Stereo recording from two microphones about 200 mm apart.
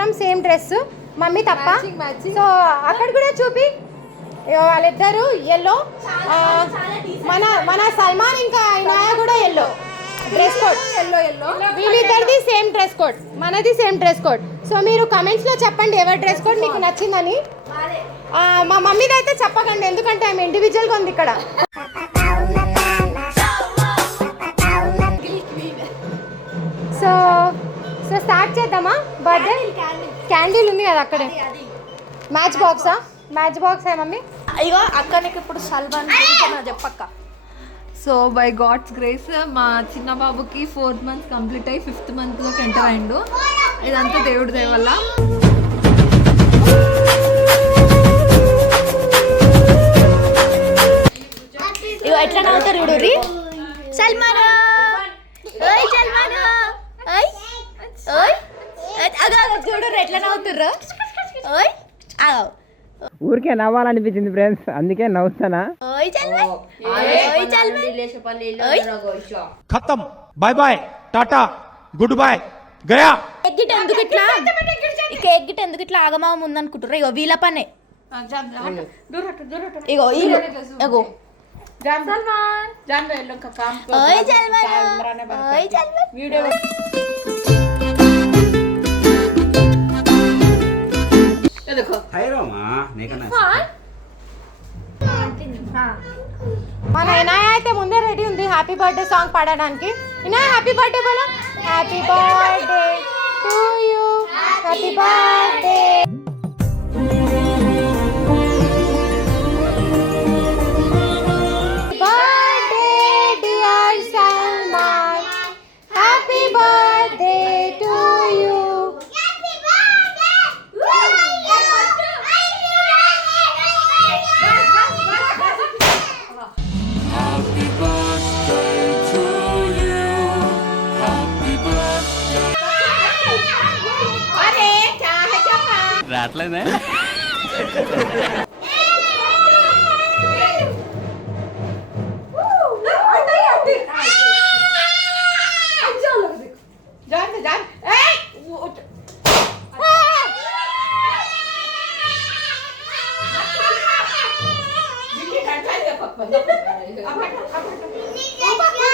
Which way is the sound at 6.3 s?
35° left (ahead or behind).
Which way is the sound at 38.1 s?
65° left (ahead or behind).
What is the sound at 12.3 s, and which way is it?
A woman's voice, 30° left (ahead or behind).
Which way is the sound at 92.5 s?
50° left (ahead or behind).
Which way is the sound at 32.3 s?
20° right (ahead or behind).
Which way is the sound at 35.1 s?
20° left (ahead or behind).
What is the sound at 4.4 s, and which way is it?
A woman's voice, 15° left (ahead or behind).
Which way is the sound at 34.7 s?
35° left (ahead or behind).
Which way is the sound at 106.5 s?
Centre (ahead or behind).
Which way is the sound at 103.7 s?
20° left (ahead or behind).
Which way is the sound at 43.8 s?
60° left (ahead or behind).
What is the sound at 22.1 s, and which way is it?
Music, centre (ahead or behind).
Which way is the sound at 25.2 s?
40° right (ahead or behind).